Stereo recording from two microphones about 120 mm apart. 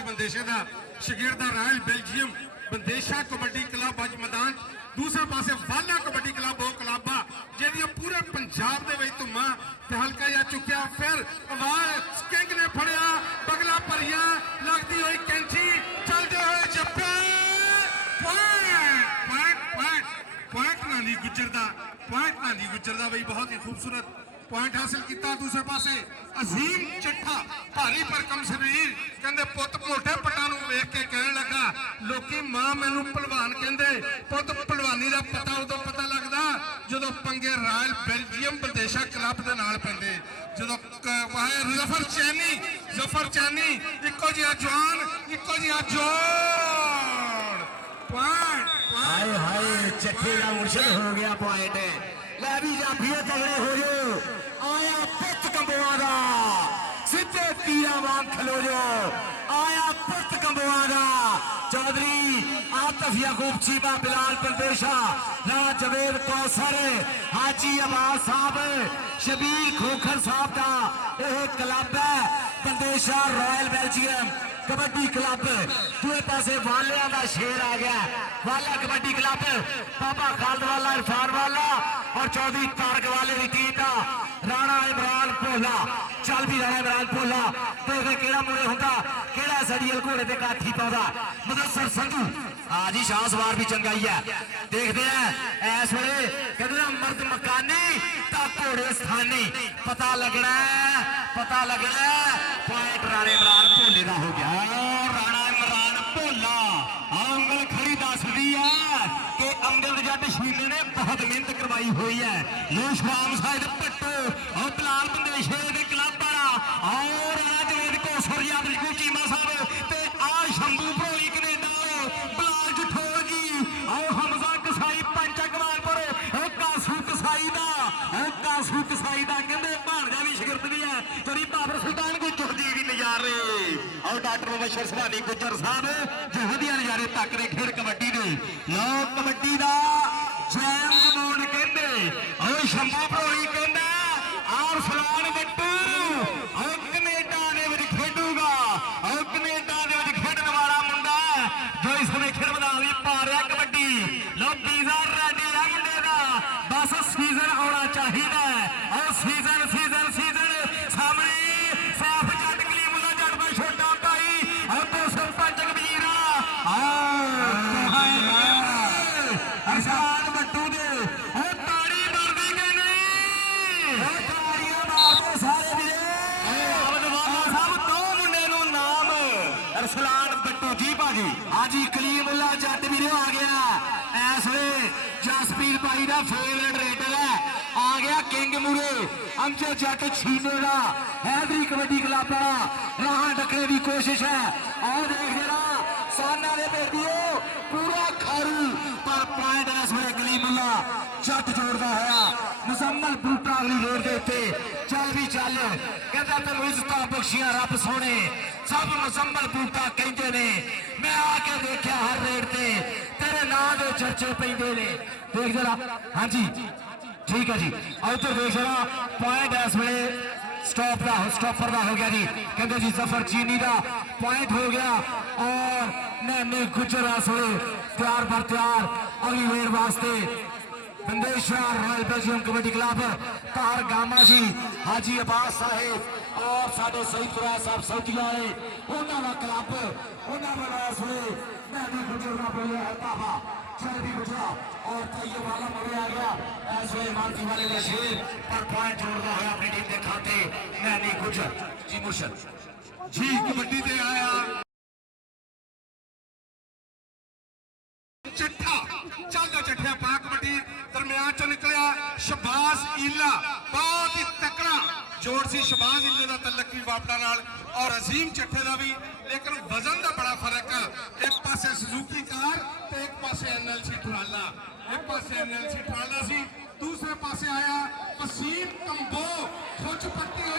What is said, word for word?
बंदेशे का शगिरदा royal Belgium Bandesha kabaddi club अज मैदान दूसरे पासे वाला कबड्डी क्लब वो क्लब आ जिहड़ियां पूरे पंजाब दे विच धुम्मां ते हल्का जा चुकिया। फिर आवाज किंग ने फड़िया बगला भरिया लगती हुई कैंची चलते हुए जप्पे पॉइंट पॉइंट पॉइंट पॉइंट नाली गुजर दा पॉइंट नाली गुजर दा बई बहुत ही खूबसूरत पॉइंट हासिल किया। दूसरे पासे अजीम चिट्ठा भारी भरकम शरीर कहते पुत मोटे पट्टा वेख के कहन लगा लोकी मां मैनू पहलवान कहते पुत पहलवानी का पता उदों पता लगता जो पंगे रॉयल बेल्जियम बंदेशा क्लब के नाल पैंदे जो जफर चैनी जफर चैनी इको जिहा जवान इको जिहा जोड़ पॉइंट हाय हाय चिट्ठी का मुर्शद हो गया पॉइंट लै भी जाफिए तगड़े हो गए आया पुत कंबोआ दा सीधे तीरा वांग खलो जो आया पुत कंबोआ दा चौधरी आतिफ याकूब चीमा बिलाल परदेशा राज जवेद कौसर हाजी अब्बास साहब शबीर खोखर साहब का यह क्लब है परदेशा रॉयल बेल्जियम कबड्डी क्लब। दूसरे पासे वालिया का शेर आ गया वाला कबड्डी क्लब बाबा खालद वाला इरफान वाला और चौधरी तारक वाले की टीम का राणा इमरान भोला चल भी राणा इमरान भोला देखते केड़ा मुड़े होंदा केड़ा सड़ियल घोड़े ते काठी पाउंदा मुदस्सर संधू आज ही शाह सवार भी चंगा ही है देखते हैं इस वे कहते मर्द मकानी ता घोड़े स्थानी पता लगना पता लगना पॉइंट राणा इमरान भोले का हो गया। राणा इमरान भोला अंगल खड़ी दसदी है कि अंगल जट शीले ने बहुत मेहनत करवाई हुई है शाम साइड पट्टो और बिलाल बंदेशे के क्लब वाला और जवेद कौसर याद चीमा साहब ते आ शंभू भरोई कनेडा बिलाल जठोर जी और हमजा कसाई पंच कमालपुर कासू कसाई का कासू कसाई का कहते भाणजा भी शिगिरद भी है चौधरी बाबर सुल्तान गुजर जी भी नजारे और डॉक्टर मुबशर सुभानी गुजर साहब जो वधिया नजारे तक रहे खेल कबड्डी ने लो कबड्डी का जैम्स मोड कहते और शंभू भरोई कहता और फलान बट्टू और कनेडा ने खेडूगा और कनेडा ने खेडन वाला मुंडा जो इस समय खेल मैदान में पा रहा कबड्डी लो वीजा रेडी है मुंडे का बस सीजन आना चाहिए और सीजन सीजन सीजन सामने साफ जट कलीम का जट में छोटा भाई और दो सरपंच कबीरा अरसान बट्टू दे और ताड़ी मारदी के नहीं ताड़ियां मारदे सारे वीरे सब दो मुंडे नु नाम अरसलान बट्टू जी भाजी हाजी कलीमुल्ला जट वीरे आ गया ऐस वे जसपीर भाई का फेवरेट रेटर है आ गया किंग मुरे अमजद जट छीने का हैदरी कबड्डी क्लब राह डकने की कोशिश है और देख रहा साना दे बेटियो पूरा खारू पर पॉइंट इस वे कलीमुल्ला जट जोड़ता है मुजम्मल बूटा अगली रोड के उत्ते चल भी चल कहता तेन इज्जत बख्शियां रब सोने सब मुजम्मल बूटा कहते ने मैं आके देखा हर रेड से तेरे नाम के चर्चे पेंदे ने देख जरा हाँ जी ठीक है जी उधर देख जरा पॉइंट इस वे स्टॉप का स्टॉपर का हो गया जी कहते जी जफर चीनी का पॉइंट हो गया और नैने गुजर इस वे तैयार पर तैयार अगली वेर वास्ते Bandesha royal Belgium kabaddi club तार गामा जी हाजी अब्बास साहेब और साडे सईद कुरैश साहब सऊदिया है उन्होंने क्लब उन्होंने इस वे नैने गुजर का बोलिया है बाबा चल भी गुजरा और तैयब वाला मुड़े आ गया ऐसे मानसी वाले ने शेर पर पॉइंट जोड़ता है अपनी टीम के खाते नैनी गुजर जी मुर्शद जी कबड्डी दे आया चिट्ठा चलता चिट्ठिया पा कबड्डी दरम्यान चो निकलिया शबाज ईला बहुत ही तकड़ा जोड़ सी शबाज ईले का तलक भी वापड़ा नाल और अजीम चिट्ठे का भी लेकिन वजन का बड़ा फर्क है एक पासे सुजुकी कार तो एक पासे एनएलसी ठुराला एक पासे एनएलसी ठुराला सी दूसरे पासे आया वसीम कंबो खोच पत्ती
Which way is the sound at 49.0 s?
15° left (ahead or behind).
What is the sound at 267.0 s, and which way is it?
A man's voice, 25° right (ahead or behind).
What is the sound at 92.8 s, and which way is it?
A man's voice, centre (ahead or behind).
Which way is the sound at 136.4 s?
Centre (ahead or behind).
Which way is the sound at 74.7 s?
20° left (ahead or behind).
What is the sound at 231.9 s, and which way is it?
A man's voice, 10° right (ahead or behind).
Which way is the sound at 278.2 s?
40° left (ahead or behind).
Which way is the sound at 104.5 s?
25° right (ahead or behind).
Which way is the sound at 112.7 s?
Centre (ahead or behind).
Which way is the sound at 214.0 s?
10° right (ahead or behind).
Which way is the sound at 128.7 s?
45° left (ahead or behind).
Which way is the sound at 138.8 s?
30° left (ahead or behind).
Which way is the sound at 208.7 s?
5° right (ahead or behind).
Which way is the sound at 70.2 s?
15° right (ahead or behind).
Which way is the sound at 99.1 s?
Centre (ahead or behind).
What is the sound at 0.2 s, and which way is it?
A man's voice, 10° left (ahead or behind).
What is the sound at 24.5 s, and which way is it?
A man's voice, 15° right (ahead or behind).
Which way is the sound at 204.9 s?
35° right (ahead or behind).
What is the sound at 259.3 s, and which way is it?
A man's voice, 35° right (ahead or behind).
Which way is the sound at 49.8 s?
15° left (ahead or behind).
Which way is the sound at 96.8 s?
10° right (ahead or behind).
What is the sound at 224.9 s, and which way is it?
Speech, 40° right (ahead or behind).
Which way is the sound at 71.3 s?
25° left (ahead or behind).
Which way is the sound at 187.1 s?
5° right (ahead or behind).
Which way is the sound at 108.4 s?
30° right (ahead or behind).